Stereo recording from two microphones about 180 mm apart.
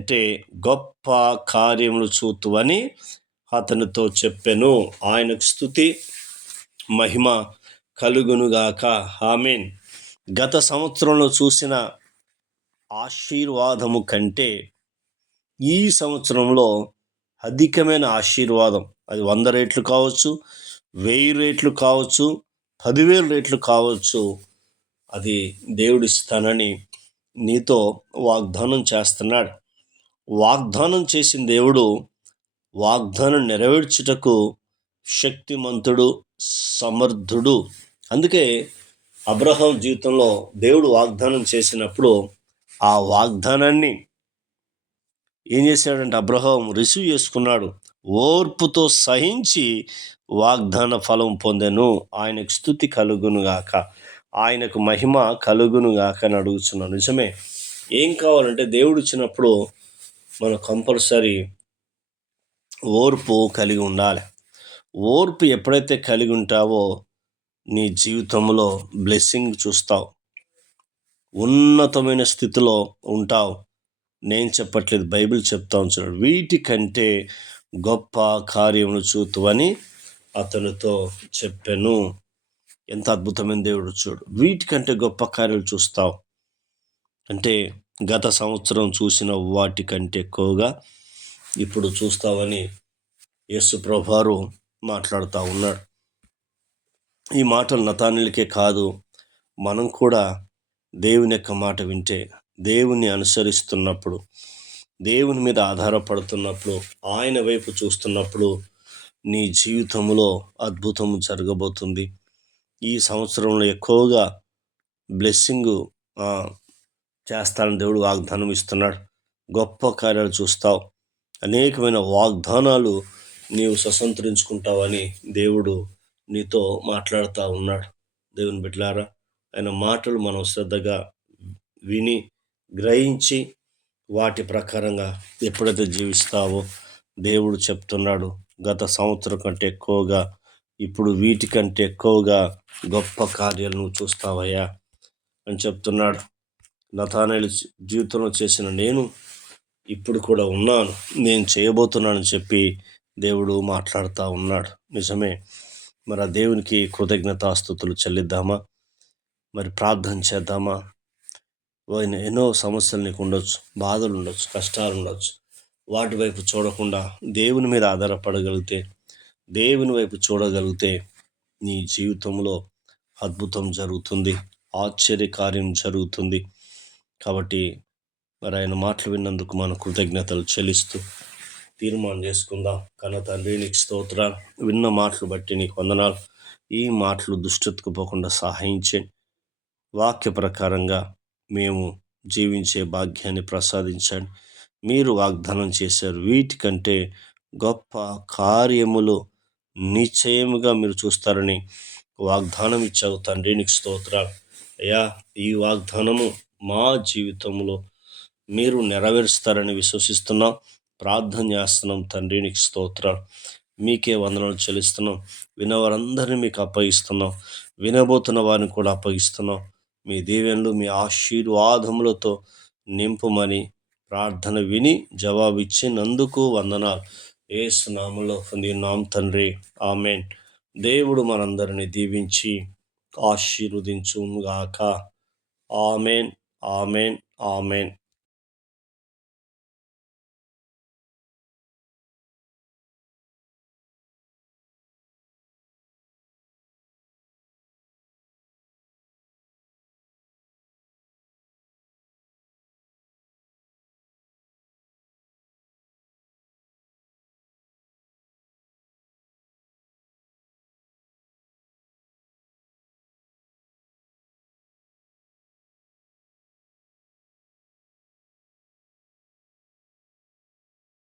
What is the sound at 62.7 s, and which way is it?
Speech, 30° right (ahead or behind).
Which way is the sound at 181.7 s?
40° right (ahead or behind).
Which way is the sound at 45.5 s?
20° right (ahead or behind).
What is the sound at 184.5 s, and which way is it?
Speech, 15° right (ahead or behind).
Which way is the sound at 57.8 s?
30° right (ahead or behind).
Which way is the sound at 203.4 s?
30° right (ahead or behind).